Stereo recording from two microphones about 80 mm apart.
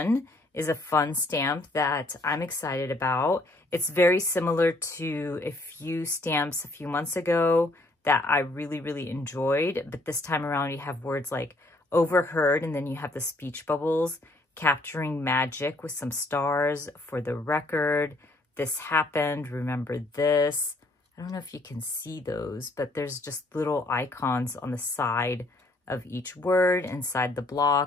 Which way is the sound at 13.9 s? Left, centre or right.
Left.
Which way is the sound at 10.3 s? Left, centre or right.
Left.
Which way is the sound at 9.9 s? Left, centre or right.
Centre.